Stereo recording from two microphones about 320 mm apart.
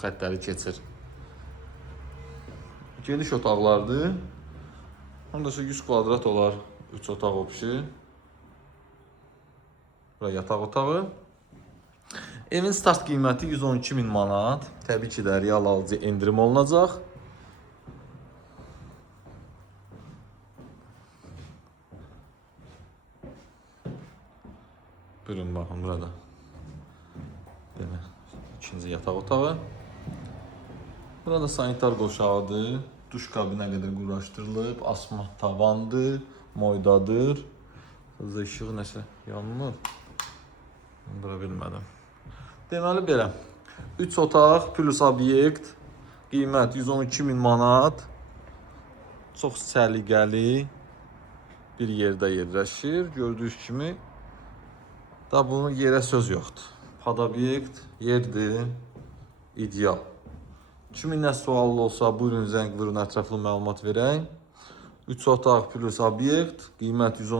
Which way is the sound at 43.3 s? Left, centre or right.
Centre.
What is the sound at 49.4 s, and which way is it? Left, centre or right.
Speech, right.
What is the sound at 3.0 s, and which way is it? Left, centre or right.
Speech, centre.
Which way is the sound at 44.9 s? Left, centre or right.
Centre.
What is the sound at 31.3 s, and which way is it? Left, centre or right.
Speech, centre.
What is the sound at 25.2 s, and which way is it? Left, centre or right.
Speech, centre.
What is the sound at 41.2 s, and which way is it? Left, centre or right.
Speech, centre.